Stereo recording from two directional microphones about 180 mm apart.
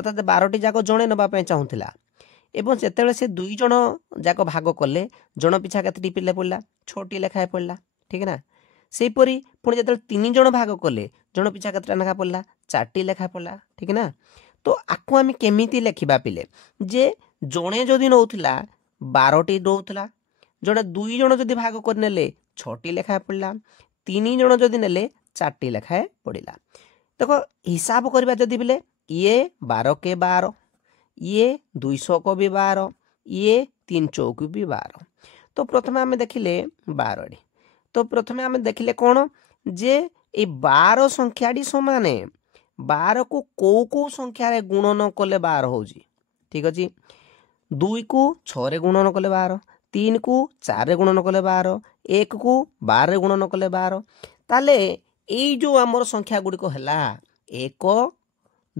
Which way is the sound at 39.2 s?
40° left (ahead or behind).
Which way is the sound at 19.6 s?
40° left (ahead or behind).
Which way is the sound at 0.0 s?
40° left (ahead or behind).